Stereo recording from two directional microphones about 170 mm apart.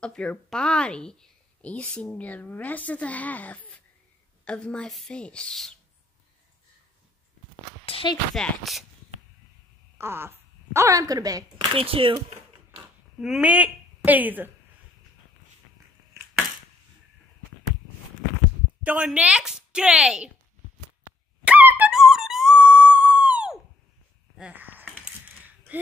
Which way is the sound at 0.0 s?
5° left (ahead or behind).